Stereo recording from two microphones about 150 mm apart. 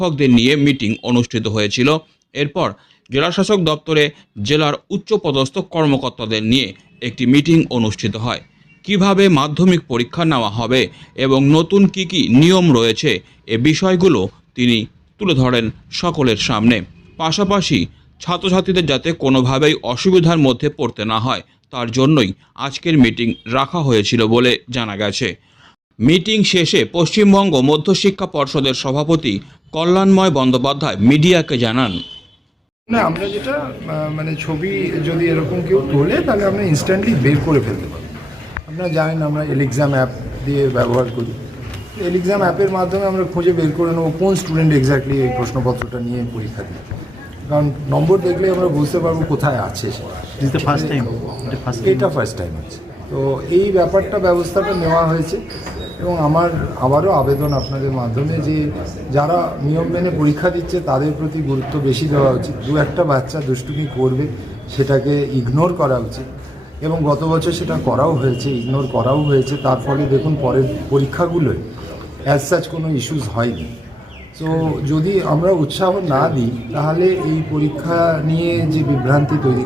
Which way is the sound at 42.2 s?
25° right (ahead or behind).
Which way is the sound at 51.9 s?
25° right (ahead or behind).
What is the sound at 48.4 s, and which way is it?
A man's voice, 30° right (ahead or behind).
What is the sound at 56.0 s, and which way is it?
A man's voice, 30° right (ahead or behind).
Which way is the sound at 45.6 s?
5° right (ahead or behind).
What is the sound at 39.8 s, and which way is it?
A man's voice, 25° right (ahead or behind).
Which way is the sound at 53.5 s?
25° right (ahead or behind).